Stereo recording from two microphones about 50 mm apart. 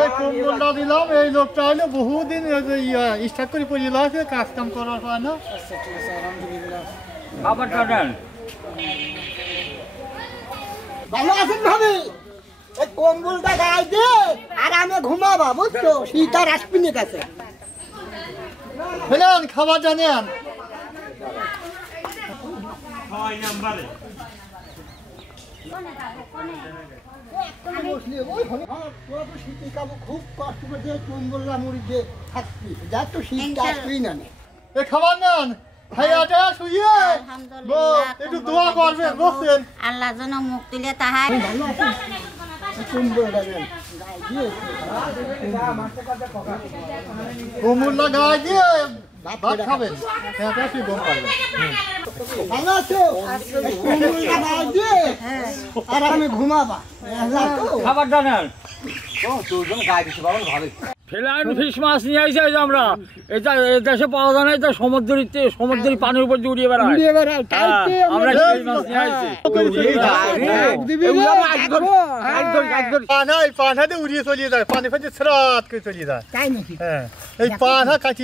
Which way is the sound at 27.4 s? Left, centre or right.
Left.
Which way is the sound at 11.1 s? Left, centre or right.
Centre.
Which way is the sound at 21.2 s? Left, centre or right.
Centre.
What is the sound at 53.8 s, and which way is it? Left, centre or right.
Speech, left.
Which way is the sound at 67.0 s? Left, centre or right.
Left.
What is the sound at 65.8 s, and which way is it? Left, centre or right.
Speech, centre.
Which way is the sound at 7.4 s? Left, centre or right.
Centre.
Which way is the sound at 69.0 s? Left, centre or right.
Left.